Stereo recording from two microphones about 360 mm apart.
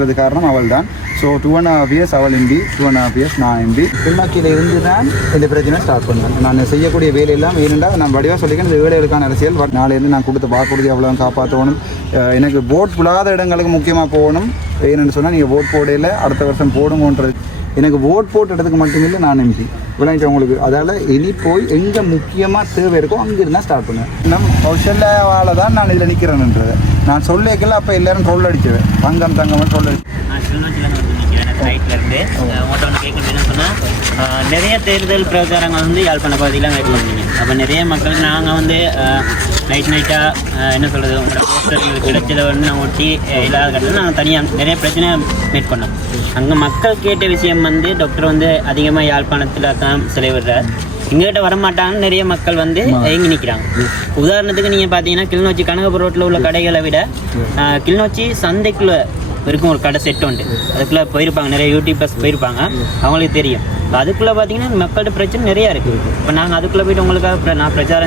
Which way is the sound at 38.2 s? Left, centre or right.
Centre.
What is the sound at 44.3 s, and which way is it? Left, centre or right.
Speech, centre.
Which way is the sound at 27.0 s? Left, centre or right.
Centre.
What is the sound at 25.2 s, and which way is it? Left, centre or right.
Speech, centre.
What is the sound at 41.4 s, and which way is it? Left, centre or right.
Speech, centre.